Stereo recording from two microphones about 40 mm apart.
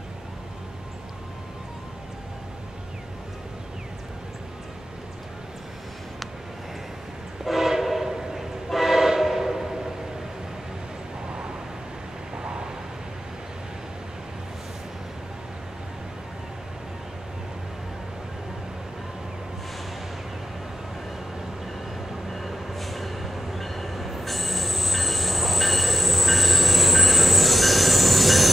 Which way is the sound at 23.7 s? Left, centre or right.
Centre.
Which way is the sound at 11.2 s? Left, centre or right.
Centre.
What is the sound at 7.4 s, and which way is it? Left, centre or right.
Train, centre.